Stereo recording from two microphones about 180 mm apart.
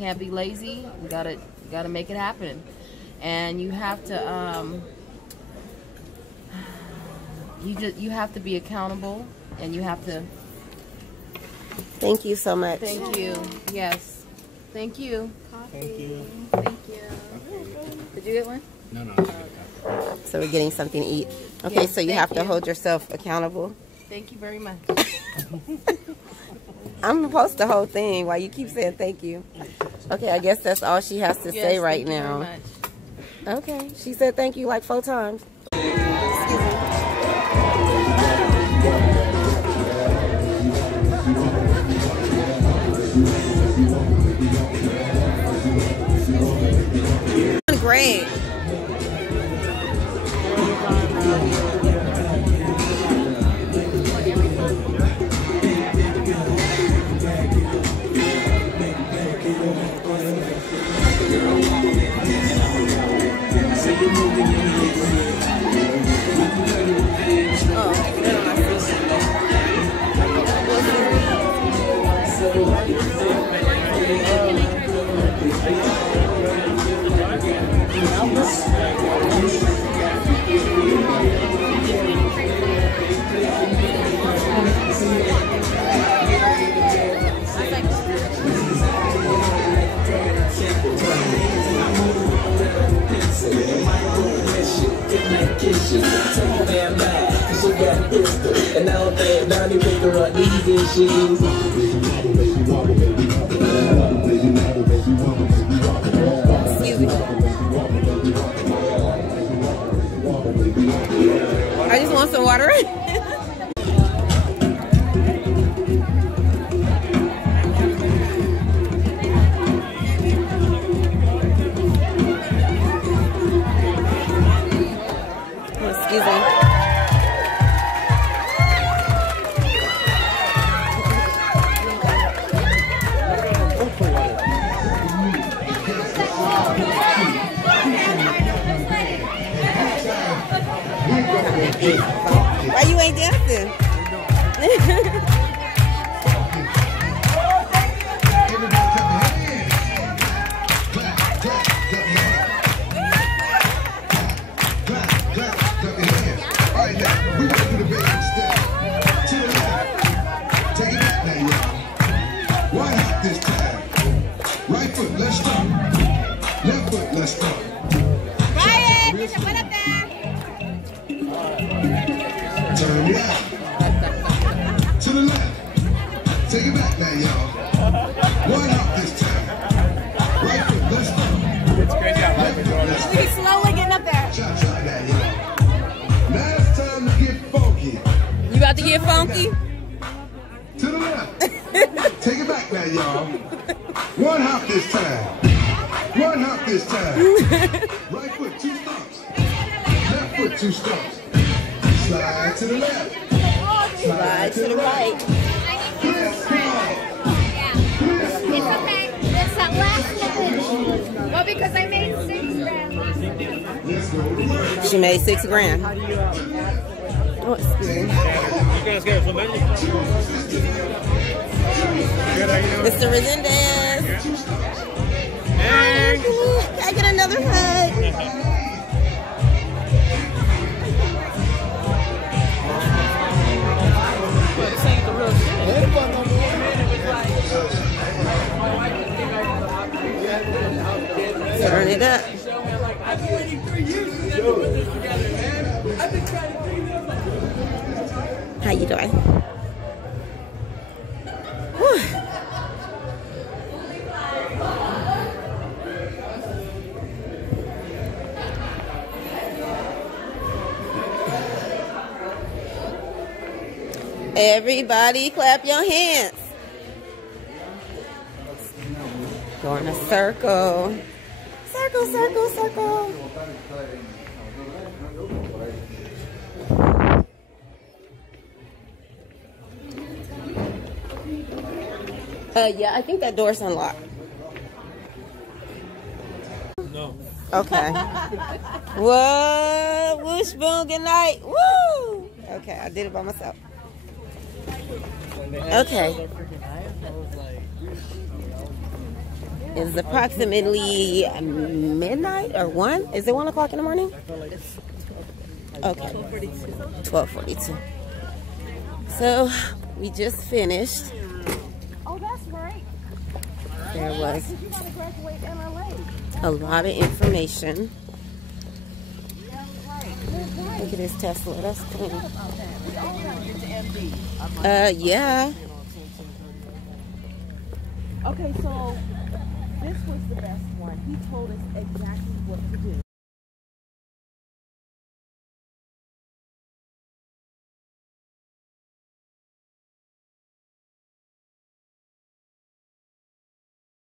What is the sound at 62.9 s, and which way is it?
Music, 70° left (ahead or behind).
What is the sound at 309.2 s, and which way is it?
A woman's voice, 30° left (ahead or behind).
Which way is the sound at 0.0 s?
5° left (ahead or behind).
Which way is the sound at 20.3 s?
15° right (ahead or behind).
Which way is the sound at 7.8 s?
10° left (ahead or behind).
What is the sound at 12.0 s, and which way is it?
Speech, 15° right (ahead or behind).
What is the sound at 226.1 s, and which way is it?
Speech, 20° left (ahead or behind).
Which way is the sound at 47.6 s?
50° left (ahead or behind).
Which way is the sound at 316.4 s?
35° left (ahead or behind).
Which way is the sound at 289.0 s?
30° left (ahead or behind).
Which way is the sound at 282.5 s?
50° left (ahead or behind).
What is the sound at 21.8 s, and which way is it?
Speech, centre (ahead or behind).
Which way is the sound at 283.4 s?
30° left (ahead or behind).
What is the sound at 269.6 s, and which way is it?
A woman's voice, 5° left (ahead or behind).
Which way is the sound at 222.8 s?
30° left (ahead or behind).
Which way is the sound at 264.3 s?
30° left (ahead or behind).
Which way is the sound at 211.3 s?
50° right (ahead or behind).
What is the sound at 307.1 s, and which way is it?
A woman's voice, 30° left (ahead or behind).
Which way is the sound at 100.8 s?
5° left (ahead or behind).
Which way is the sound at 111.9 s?
55° left (ahead or behind).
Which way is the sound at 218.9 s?
65° left (ahead or behind).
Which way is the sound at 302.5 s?
45° left (ahead or behind).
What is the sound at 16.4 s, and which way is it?
Speech, 35° left (ahead or behind).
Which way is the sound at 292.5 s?
40° left (ahead or behind).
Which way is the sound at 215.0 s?
35° left (ahead or behind).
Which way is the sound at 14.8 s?
Centre (ahead or behind).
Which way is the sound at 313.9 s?
5° left (ahead or behind).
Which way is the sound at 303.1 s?
20° left (ahead or behind).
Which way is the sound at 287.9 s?
20° right (ahead or behind).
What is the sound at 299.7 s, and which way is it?
Speech, 35° left (ahead or behind).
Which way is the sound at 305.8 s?
35° left (ahead or behind).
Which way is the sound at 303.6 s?
25° left (ahead or behind).